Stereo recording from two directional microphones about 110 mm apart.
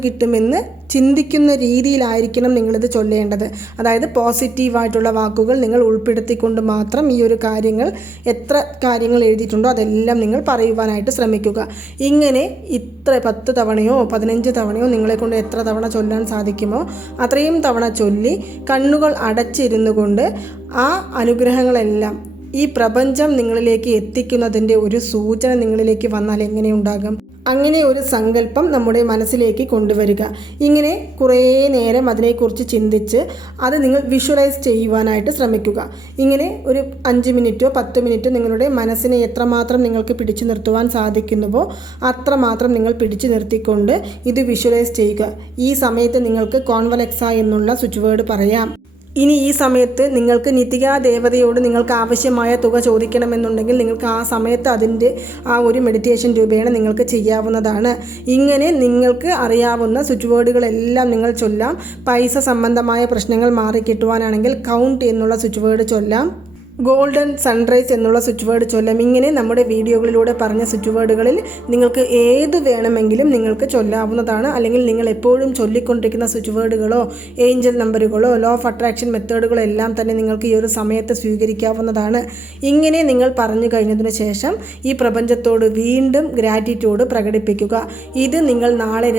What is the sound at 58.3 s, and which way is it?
A woman's voice, 15° right (ahead or behind).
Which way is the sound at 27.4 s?
40° right (ahead or behind).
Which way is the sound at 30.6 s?
30° right (ahead or behind).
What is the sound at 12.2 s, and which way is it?
A woman's voice, 5° right (ahead or behind).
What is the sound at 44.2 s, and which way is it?
Speech, 25° right (ahead or behind).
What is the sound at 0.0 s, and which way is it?
A woman's voice, 25° right (ahead or behind).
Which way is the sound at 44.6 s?
30° right (ahead or behind).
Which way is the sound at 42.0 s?
30° right (ahead or behind).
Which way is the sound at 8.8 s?
35° right (ahead or behind).